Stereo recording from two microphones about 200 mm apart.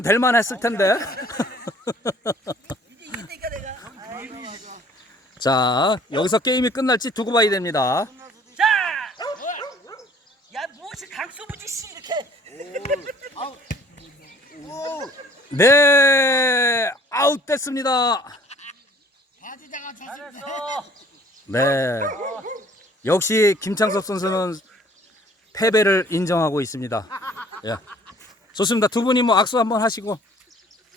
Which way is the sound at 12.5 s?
35° right (ahead or behind).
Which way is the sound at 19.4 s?
40° left (ahead or behind).